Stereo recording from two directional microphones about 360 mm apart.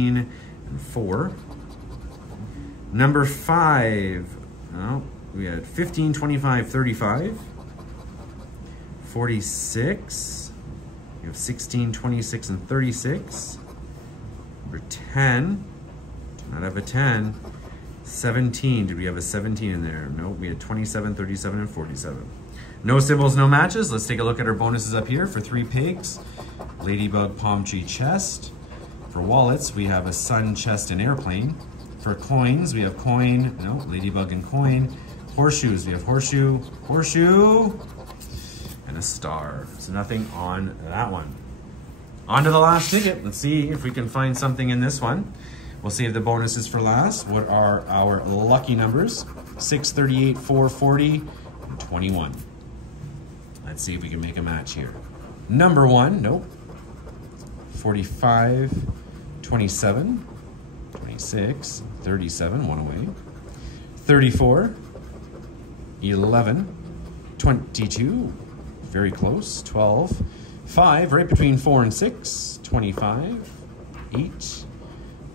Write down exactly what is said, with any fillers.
and four. Number five, oh, we had fifteen, twenty-five, thirty-five. forty-six, we have sixteen, twenty-six, and thirty-six. Number ten, do not have a ten. seventeen, did we have a seventeen in there? Nope, we had twenty-seven, thirty-seven, and forty-seven. No symbols, no matches. Let's take a look at our bonuses up here for three pigs. Ladybug, palm tree, chest. For wallets, we have a sun, chest, and airplane. For coins, we have coin, no, ladybug and coin. Horseshoes, we have horseshoe, horseshoe, and a star. So nothing on that one. On to the last ticket. Let's see if we can find something in this one. We'll save the bonuses for last. What are our lucky numbers? six, thirty-eight, four, forty, and twenty-one. Let's see if we can make a match here. Number one, nope. forty-five, twenty-seven, twenty-six, thirty-seven, one away. thirty-four, eleven, twenty-two, very close, twelve, five, right between four and six, twenty-five, eight,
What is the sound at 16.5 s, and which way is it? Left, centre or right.
Speech, centre.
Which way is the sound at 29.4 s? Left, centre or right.
Centre.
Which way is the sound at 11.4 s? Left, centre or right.
Centre.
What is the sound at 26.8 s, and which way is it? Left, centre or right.
Speech, centre.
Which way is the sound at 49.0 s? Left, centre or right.
Left.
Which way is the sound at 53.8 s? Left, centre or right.
Centre.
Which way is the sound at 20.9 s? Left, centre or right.
Centre.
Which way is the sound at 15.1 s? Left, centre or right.
Centre.